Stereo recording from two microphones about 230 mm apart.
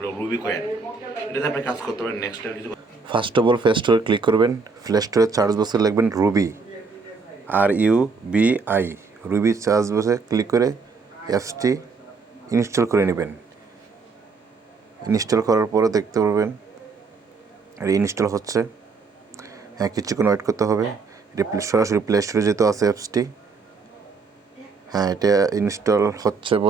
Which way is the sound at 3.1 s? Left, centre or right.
Right.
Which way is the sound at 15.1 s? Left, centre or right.
Centre.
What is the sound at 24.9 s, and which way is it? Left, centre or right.
Speech, centre.